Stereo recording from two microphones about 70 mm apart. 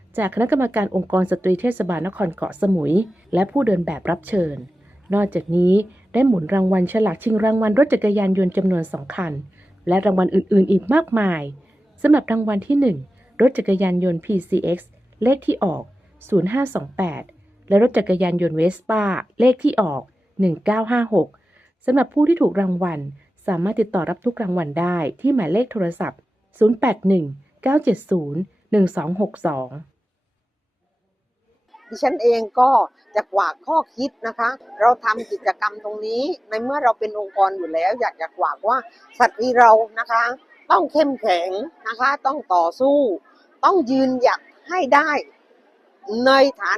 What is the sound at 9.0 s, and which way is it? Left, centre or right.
A woman's voice, centre.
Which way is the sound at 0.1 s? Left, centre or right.
Right.